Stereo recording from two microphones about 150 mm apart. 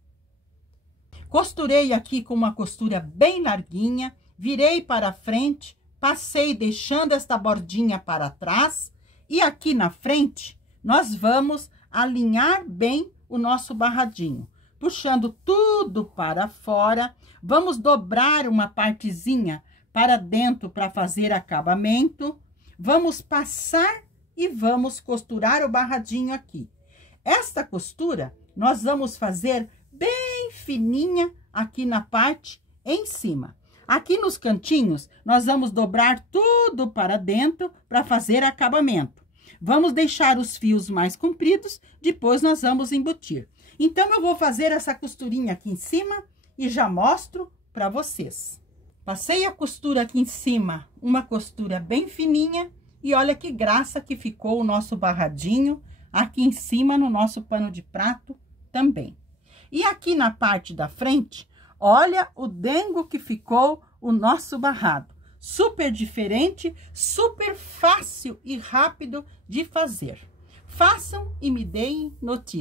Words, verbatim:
Costurei aqui com uma costura bem larguinha, virei para frente, passei deixando esta bordinha para trás. E aqui na frente, nós vamos alinhar bem o nosso barradinho. Puxando tudo para fora, vamos dobrar uma partezinha para dentro para fazer acabamento. Vamos passar e vamos costurar o barradinho aqui. Esta costura, nós vamos fazer bem fininha aqui na parte em cima. Aqui nos cantinhos, nós vamos dobrar tudo para dentro para fazer acabamento. Vamos deixar os fios mais compridos, depois nós vamos embutir. Então, eu vou fazer essa costurinha aqui em cima e já mostro para vocês. Passei a costura aqui em cima, uma costura bem fininha, e olha que graça que ficou o nosso barradinho aqui em cima no nosso pano de prato também. E aqui na parte da frente, olha o dengo que ficou o nosso barrado. Super diferente, super fácil e rápido de fazer. Façam e me deem notícias.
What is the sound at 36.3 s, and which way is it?
Speech, 60° left (ahead or behind).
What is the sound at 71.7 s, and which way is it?
Speech, 45° right (ahead or behind).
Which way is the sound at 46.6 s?
60° left (ahead or behind).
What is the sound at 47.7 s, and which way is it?
A woman's voice, 40° left (ahead or behind).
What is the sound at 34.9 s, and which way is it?
A woman's voice, 55° left (ahead or behind).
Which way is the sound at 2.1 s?
45° left (ahead or behind).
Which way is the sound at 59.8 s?
35° right (ahead or behind).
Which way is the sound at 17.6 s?
50° left (ahead or behind).